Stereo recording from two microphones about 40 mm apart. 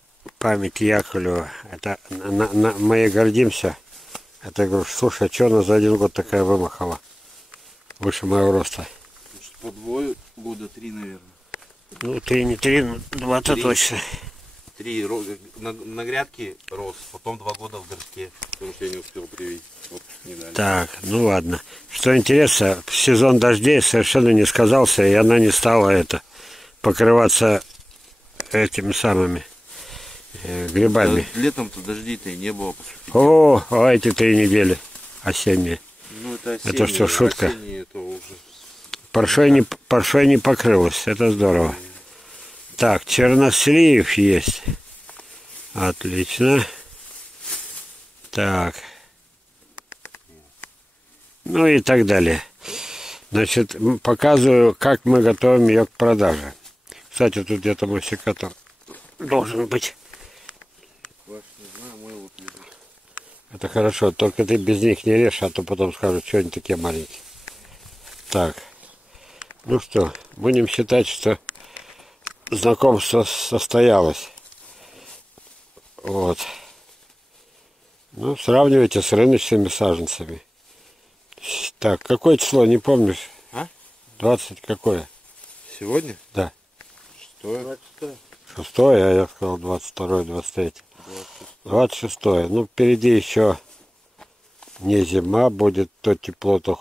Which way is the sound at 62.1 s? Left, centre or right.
Right.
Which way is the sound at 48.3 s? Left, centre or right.
Centre.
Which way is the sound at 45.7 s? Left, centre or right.
Centre.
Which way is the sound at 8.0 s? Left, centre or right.
Centre.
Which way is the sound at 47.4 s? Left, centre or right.
Centre.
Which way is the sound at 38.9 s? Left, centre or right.
Centre.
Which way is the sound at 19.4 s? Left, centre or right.
Centre.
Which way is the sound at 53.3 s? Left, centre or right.
Centre.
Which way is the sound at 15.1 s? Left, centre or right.
Centre.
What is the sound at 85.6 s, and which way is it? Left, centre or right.
Speech, left.